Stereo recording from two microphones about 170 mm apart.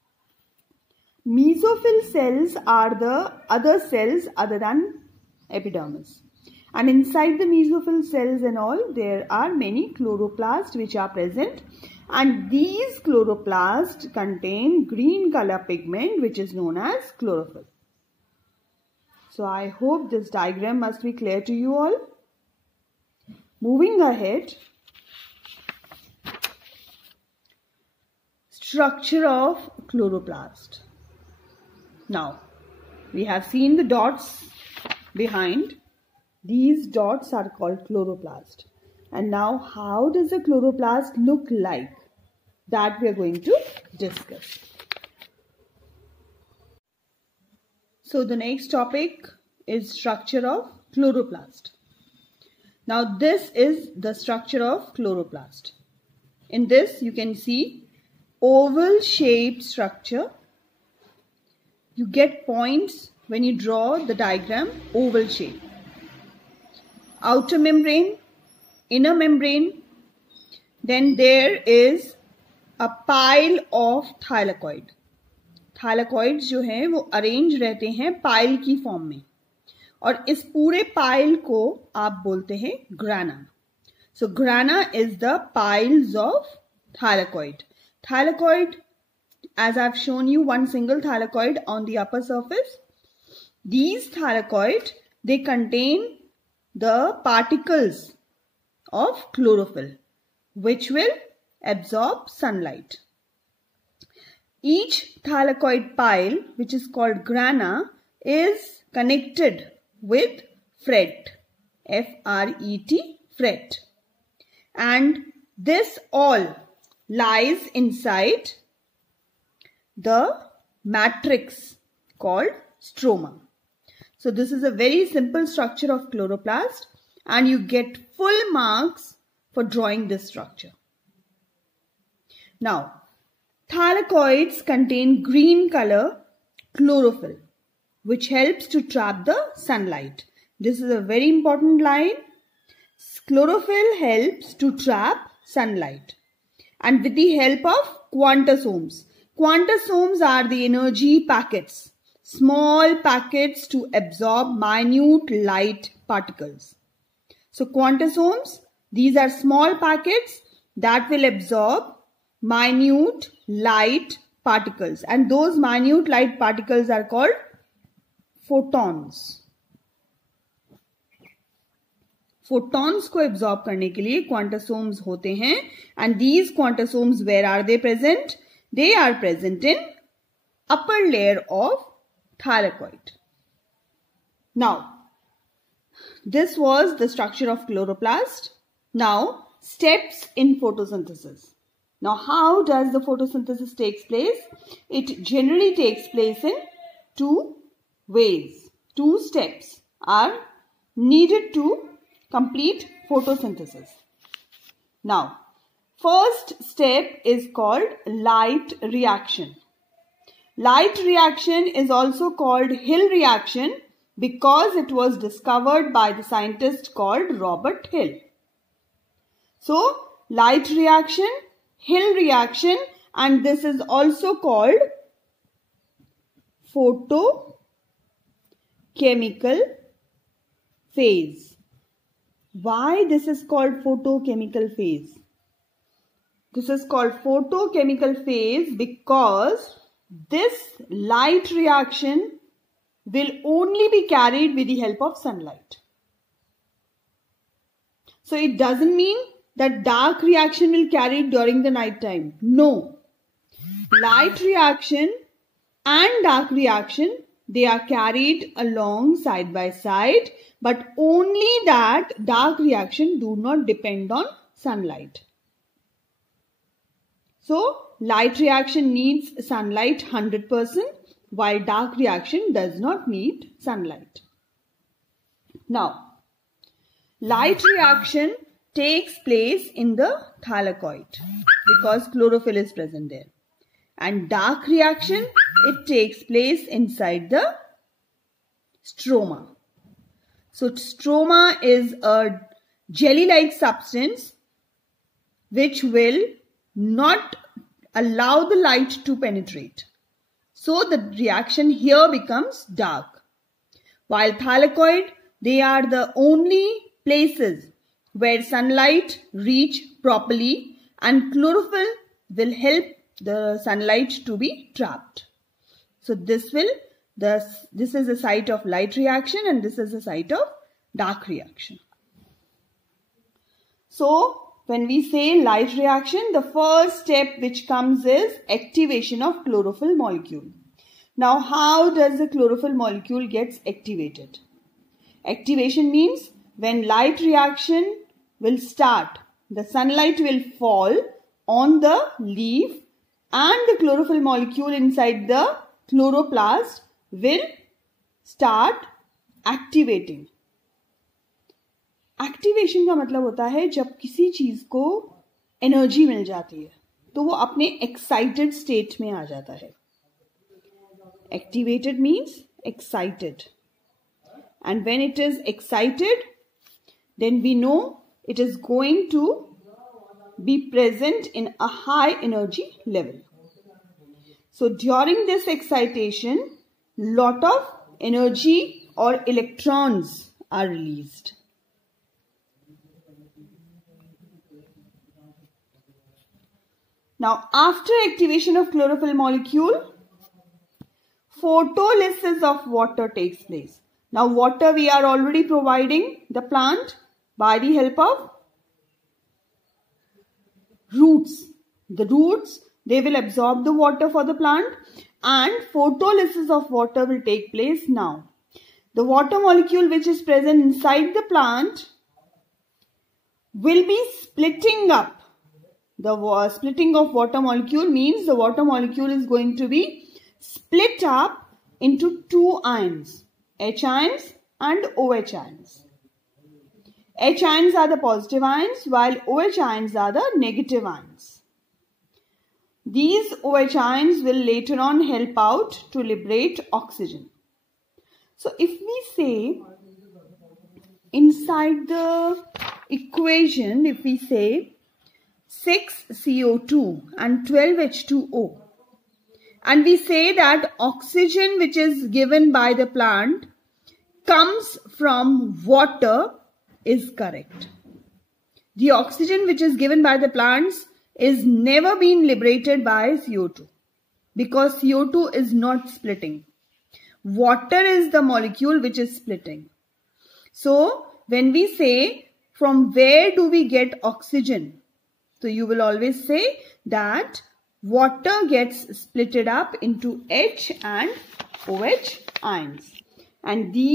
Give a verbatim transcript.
Mesophyll cells are the other cells other than epidermis. And inside the mesophyll cells and all, there are many chloroplasts which are present. And these chloroplasts contain green color pigment which is known as chlorophyll. So I hope this diagram must be clear to you all. Moving ahead. Structure of chloroplast. Now, we have seen the dots behind. These dots are called chloroplast. And now, how does a chloroplast look like? That we are going to discuss. So, the next topic is structure of chloroplast. Now, this is the structure of chloroplast. In this, you can see oval shaped structure. You get points when you draw the diagram, oval shape. Outer membrane, inner membrane, then there is a pile of thylakoid. Thylakoids जो हैं वो arrange रहते हैं pile की form में और इस पूरे पाइल को आप बोलते हैं grana. So grana is the piles of thylakoid. Thylakoid, as I've shown you, one single thylakoid on the upper surface. These thylakoid, they contain the particles of chlorophyll which will absorb sunlight. Each thylakoid pile, which is called grana, is connected with fret, F R E T, fret, and this all lies inside the matrix called stroma. So this is a very simple structure of chloroplast and you get full marks for drawing this structure. Now, thylakoids contain green color chlorophyll which helps to trap the sunlight. This is a very important line. Chlorophyll helps to trap sunlight and with the help of quantasomes. Quantasomes are the energy packets. Small packets to absorb minute light particles. So quantasomes, these are small packets that will absorb minute light particles, and those minute light particles are called photons. Photons को absorb करने के लिए quantasomes होते हैं, and these quantasomes, where are they present? They are present in upper layer of thylakoid. Now, this was the structure of chloroplast. Now, steps in photosynthesis. Now, how does the photosynthesis takes place? It generally takes place in two ways. Two steps are needed to complete photosynthesis. Now, first step is called light reaction. Light reaction is also called Hill reaction because it was discovered by the scientist called Robert Hill. So, light reaction, Hill reaction, and this is also called photochemical phase. Why this is called photochemical phase? This is called photochemical phase because this light reaction will only be carried with the help of sunlight. So it doesn't mean that dark reaction will carry during the night time. No. Light reaction and dark reaction, they are carried along side by side, but only that dark reaction do not depend on sunlight. So light reaction needs sunlight one hundred percent, while dark reaction does not need sunlight. Now, light reaction takes place in the thylakoid because chlorophyll is present there. And dark reaction, it takes place inside the stroma. So stroma is a jelly-like substance which will not allow the light to penetrate. So the reaction here becomes dark. While thylakoid, they are the only places where sunlight reach properly and chlorophyll will help the sunlight to be trapped. So this will, this, this is a site of light reaction and this is a site of dark reaction. So when we say light reaction, the first step which comes is activation of chlorophyll molecule. Now how does the chlorophyll molecule gets activated? Activation means when light reaction will start, the sunlight will fall on the leaf and the chlorophyll molecule inside the chloroplast will start activating. Activation का मतलब होता है जब किसी चीज को energy मिल जाती है तो वो अपने एक्साइटेड स्टेट में आ जाता है. Activated means excited. And when it is excited, then we know it is going to be present in a high energy level. So during this excitation, lot of energy or electrons are released. Now after activation of chlorophyll molecule, photolysis of water takes place. Now water we are already providing the plant by the help of roots. The roots, they will absorb the water for the plant and photolysis of water will take place now. The water molecule which is present inside the plant will be splitting up. The splitting of water molecule means the water molecule is going to be split up into two ions, H ions and OH ions. H ions are the positive ions while OH ions are the negative ions. These OH ions will later on help out to liberate oxygen. So if we say inside the equation, if we say six C O two and twelve H two O, and we say that oxygen which is given by the plant comes from water, is correct. The oxygen which is given by the plants is never been liberated by C O two because C O two is not splitting. Water is the molecule which is splitting. So when we say from where do we get oxygen, so you will always say that water gets splitted up into H and OH ions, and these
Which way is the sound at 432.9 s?
5° left (ahead or behind).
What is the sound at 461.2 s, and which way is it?
Speech, 5° left (ahead or behind).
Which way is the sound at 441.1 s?
Centre (ahead or behind).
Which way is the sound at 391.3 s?
5° left (ahead or behind).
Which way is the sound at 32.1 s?
25° right (ahead or behind).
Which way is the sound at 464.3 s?
5° left (ahead or behind).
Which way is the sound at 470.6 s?
5° left (ahead or behind).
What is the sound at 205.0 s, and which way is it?
Speech, 5° left (ahead or behind).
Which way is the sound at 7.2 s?
25° right (ahead or behind).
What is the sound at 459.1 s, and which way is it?
Speech, 5° left (ahead or behind).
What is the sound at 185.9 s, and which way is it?
Speech, centre (ahead or behind).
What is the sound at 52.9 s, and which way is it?
A woman's voice, centre (ahead or behind).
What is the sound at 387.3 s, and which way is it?
A woman's voice, centre (ahead or behind).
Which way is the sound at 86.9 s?
5° left (ahead or behind).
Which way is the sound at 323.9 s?
5° left (ahead or behind).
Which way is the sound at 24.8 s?
30° right (ahead or behind).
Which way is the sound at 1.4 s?
25° right (ahead or behind).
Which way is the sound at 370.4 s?
5° left (ahead or behind).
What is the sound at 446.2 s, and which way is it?
Speech, 5° left (ahead or behind).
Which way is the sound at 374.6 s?
5° left (ahead or behind).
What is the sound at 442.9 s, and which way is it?
A woman's voice, 5° left (ahead or behind).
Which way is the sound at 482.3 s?
25° right (ahead or behind).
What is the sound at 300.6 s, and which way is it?
Speech, centre (ahead or behind).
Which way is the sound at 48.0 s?
Centre (ahead or behind).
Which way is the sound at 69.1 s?
Centre (ahead or behind).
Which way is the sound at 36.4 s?
15° right (ahead or behind).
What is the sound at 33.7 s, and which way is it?
Speech, centre (ahead or behind).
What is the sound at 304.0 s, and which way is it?
Speech, centre (ahead or behind).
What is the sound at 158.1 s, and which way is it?
A woman's voice, centre (ahead or behind).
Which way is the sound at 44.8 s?
Centre (ahead or behind).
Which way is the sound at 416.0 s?
Centre (ahead or behind).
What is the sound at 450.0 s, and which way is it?
Speech, 5° left (ahead or behind).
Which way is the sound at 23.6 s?
5° right (ahead or behind).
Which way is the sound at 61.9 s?
Centre (ahead or behind).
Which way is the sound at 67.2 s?
Centre (ahead or behind).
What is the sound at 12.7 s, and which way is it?
A woman's voice, 15° right (ahead or behind).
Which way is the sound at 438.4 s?
5° left (ahead or behind).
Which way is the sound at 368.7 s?
Centre (ahead or behind).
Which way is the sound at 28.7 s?
20° right (ahead or behind).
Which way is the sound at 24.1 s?
20° right (ahead or behind).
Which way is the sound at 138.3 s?
Centre (ahead or behind).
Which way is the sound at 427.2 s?
5° left (ahead or behind).